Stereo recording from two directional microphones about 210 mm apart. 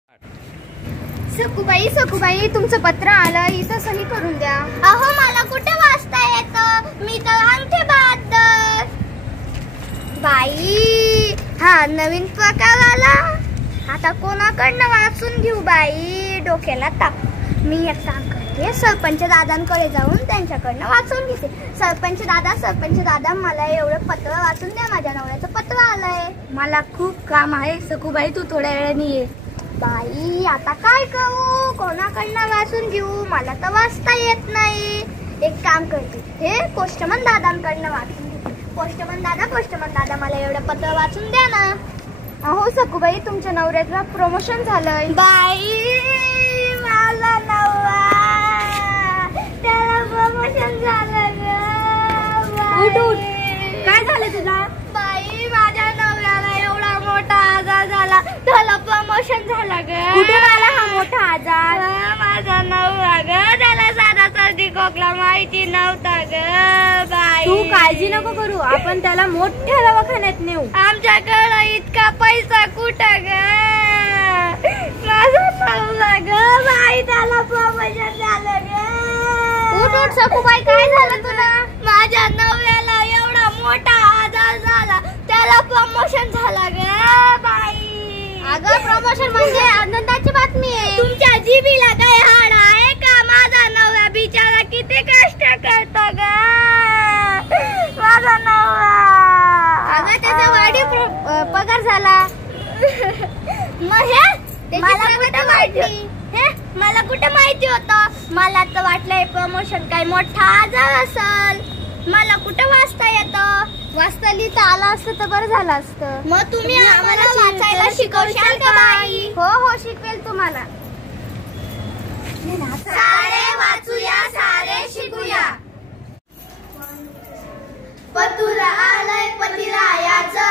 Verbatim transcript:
सखूबाई सखूबाई तुमचं पत्र आलं, इथं सही करून द्या. अहो मला कुठे वाचता येतं, मी तर अंगठे बहादर. बाई हा नवीन प्रकार आला, आता कोणाकडनं वाचून घेऊ बाई, डोक्याला ताप. मी एक काम करते, सरपंच दादांकडे जाऊन त्यांच्याकडनं वाचून घेते. सरपंच दादा सरपंच दादा मला एवढं पत्र वाचून द्या, माझ्या नवऱ्याचं पत्र आलंय. मला खूप काम आहे सखूबाई, तू थोड्या वेळाने ये. बाई आता काय करू, कोणाकडनं वाचून घेऊ, मला तर वाचता येत नाही. एक काम करते, हे पोस्टमन दादांकडनं वाचून घेते. पोस्टमन दादा पोस्टमन दादा मला एवढं पत्र वाचून द्या ना. अहो सखूबाई तुमच्या नवऱ्याचं प्रमोशन झालंय. बाई मला नवरा त्याला प्रमोशन झालं ग. उठ उठ, काय झालं तुला? बाई माझ्या नवऱ्याला एवढा मोठा आजार झाला, त्याला प्रमोशन झाला ग. कुठून आला हा मोठा आजार? माझा नवरा ग, त्याला साधा सर्दी खोकला माहिती नव्हता ग. बाई तू काळजी नको करू, आपण त्याला मोठ्या दवाखान्यात नेऊ. आमच्याकडे इतका पैसा कुठं ग, माझा नवरा ग, बाई त्याला प्रमोशन झालं ग. उठ उठ सखूबाई, काय झालं तुला? माझ्या नवऱ्याला एवढा मोठा आजार झाला, त्याला प्रमोशन झाला ग. बाई अगं प्रमोशन म्हणजे आनंदाची बातमी आहे. तुमच्या जीबीला काय हाड आहे का? माझा नवरा बिचारा किती कष्ट करतो ग, माझा नवरा. अगं त्याचा वाढीव पगार झाला. मग हे मला कुठे माहिती, हे मला कुठे माहिती होतं. मला तर वाटलंय प्रमोशन काय मोठा आजार असेल, मला कुठे वाचता येतं. वाचता लिहिता आला असतं तर बरं झालं असतं. मग तुम्ही आम्हाला वाचायला शिकवशाल का बाई? हो हो शिकवेल तुम्हाला. सारे वाचूया सारे शिकूया. पतुर आलंय पतिरायाचं,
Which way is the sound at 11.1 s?
15° left (ahead or behind).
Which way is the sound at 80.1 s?
15° left (ahead or behind).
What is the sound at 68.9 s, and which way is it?
A child's voice, 10° left (ahead or behind).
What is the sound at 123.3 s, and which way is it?
Child singing, 10° right (ahead or behind).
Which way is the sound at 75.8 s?
5° left (ahead or behind).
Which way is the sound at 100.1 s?
50° left (ahead or behind).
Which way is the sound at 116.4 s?
50° right (ahead or behind).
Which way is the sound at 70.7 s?
10° right (ahead or behind).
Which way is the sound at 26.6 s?
10° right (ahead or behind).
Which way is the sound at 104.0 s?
Centre (ahead or behind).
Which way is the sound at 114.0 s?
40° left (ahead or behind).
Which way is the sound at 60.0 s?
5° right (ahead or behind).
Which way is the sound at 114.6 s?
15° left (ahead or behind).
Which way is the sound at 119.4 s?
10° left (ahead or behind).